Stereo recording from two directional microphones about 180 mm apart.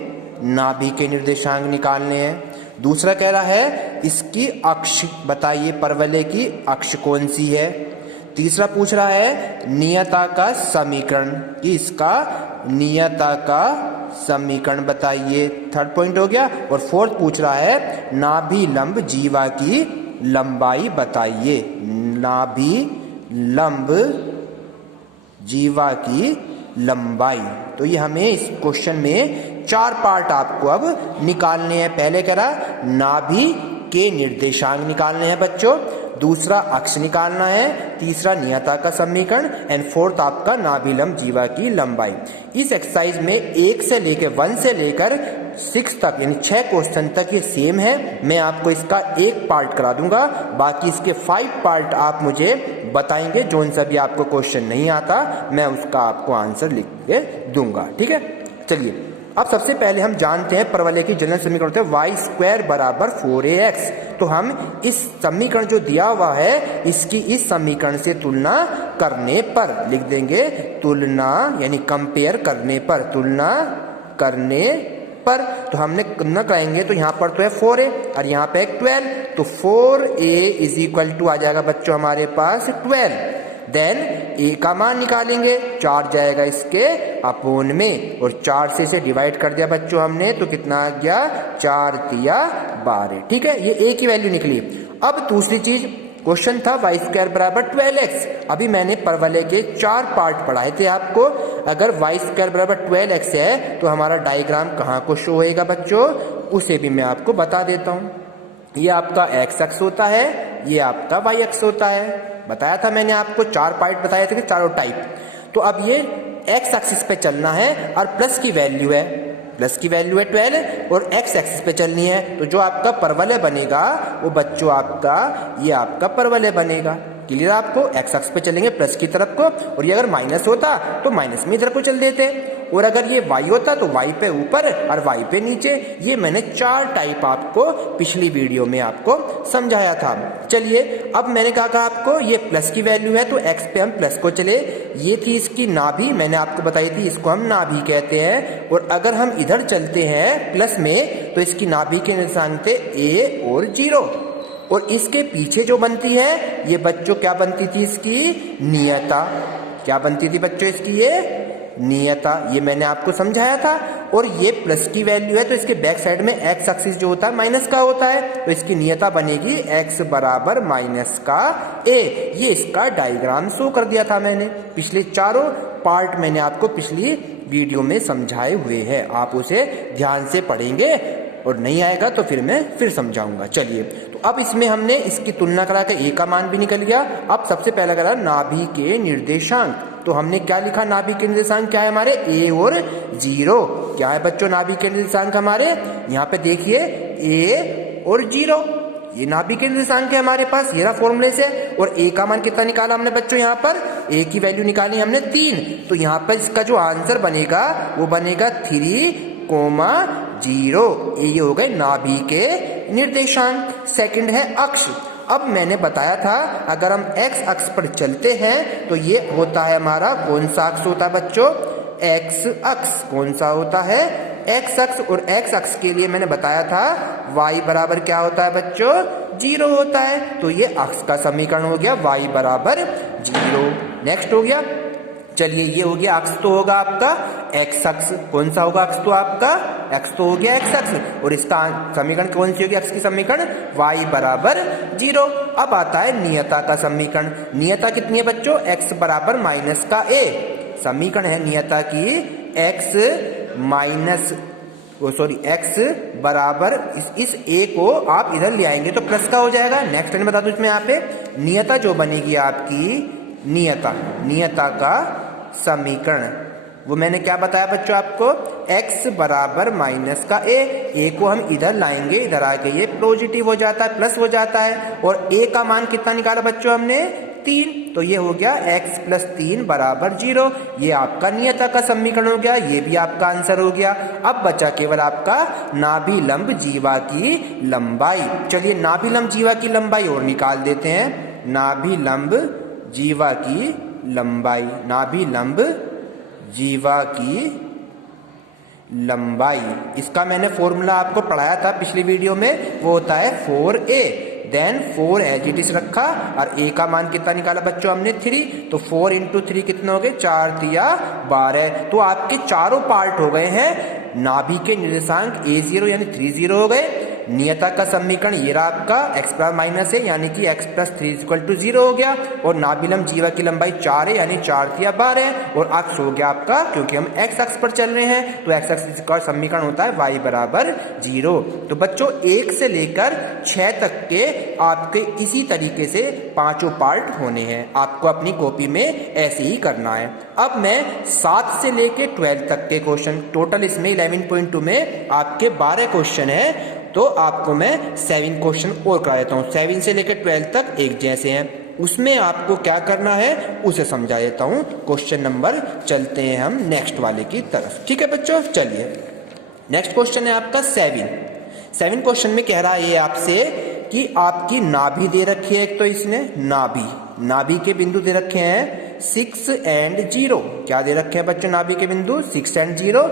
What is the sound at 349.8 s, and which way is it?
A man's voice, 30° right (ahead or behind).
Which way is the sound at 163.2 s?
25° right (ahead or behind).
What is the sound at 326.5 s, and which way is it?
A man's voice, 20° right (ahead or behind).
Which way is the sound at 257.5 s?
15° right (ahead or behind).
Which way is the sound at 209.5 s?
15° right (ahead or behind).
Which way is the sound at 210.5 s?
15° right (ahead or behind).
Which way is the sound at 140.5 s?
25° right (ahead or behind).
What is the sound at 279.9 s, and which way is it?
A man's voice, 15° right (ahead or behind).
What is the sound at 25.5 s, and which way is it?
A man's voice, 25° right (ahead or behind).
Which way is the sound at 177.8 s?
25° right (ahead or behind).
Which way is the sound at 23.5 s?
25° right (ahead or behind).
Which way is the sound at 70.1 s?
25° right (ahead or behind).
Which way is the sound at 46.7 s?
20° right (ahead or behind).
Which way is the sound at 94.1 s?
20° right (ahead or behind).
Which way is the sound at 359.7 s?
25° right (ahead or behind).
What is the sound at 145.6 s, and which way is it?
A man's voice, 25° right (ahead or behind).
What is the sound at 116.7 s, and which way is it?
A man's voice, 25° right (ahead or behind).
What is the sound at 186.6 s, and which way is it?
A man's voice, 25° right (ahead or behind).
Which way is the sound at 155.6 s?
20° right (ahead or behind).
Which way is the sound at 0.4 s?
30° right (ahead or behind).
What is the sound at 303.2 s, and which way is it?
A woman's voice, 20° right (ahead or behind).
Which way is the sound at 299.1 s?
20° right (ahead or behind).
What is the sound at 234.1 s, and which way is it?
A man's voice, 20° right (ahead or behind).